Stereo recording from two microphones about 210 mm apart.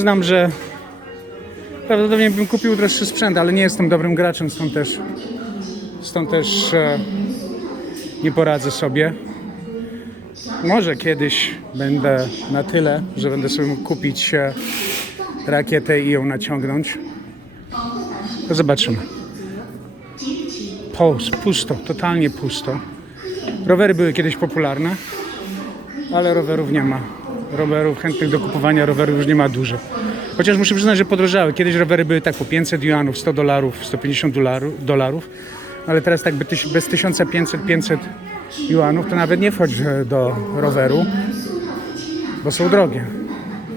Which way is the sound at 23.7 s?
5° left (ahead or behind).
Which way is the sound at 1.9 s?
5° left (ahead or behind).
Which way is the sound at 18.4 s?
5° left (ahead or behind).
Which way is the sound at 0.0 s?
5° left (ahead or behind).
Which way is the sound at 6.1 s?
20° left (ahead or behind).